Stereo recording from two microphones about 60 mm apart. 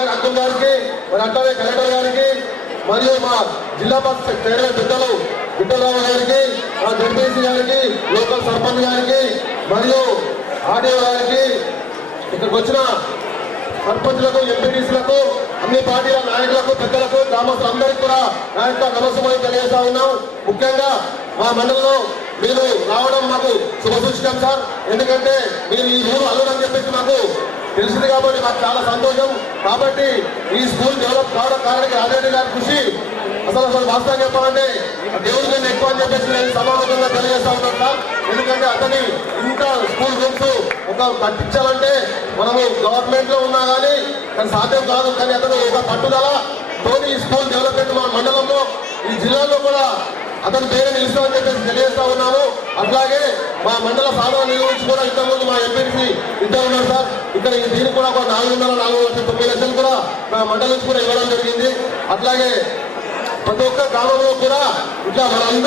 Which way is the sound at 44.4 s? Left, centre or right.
Left.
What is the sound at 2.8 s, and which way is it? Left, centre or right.
A man's voice, left.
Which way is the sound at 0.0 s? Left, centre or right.
Left.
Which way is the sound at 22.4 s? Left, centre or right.
Left.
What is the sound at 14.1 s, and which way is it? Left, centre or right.
A man's voice, left.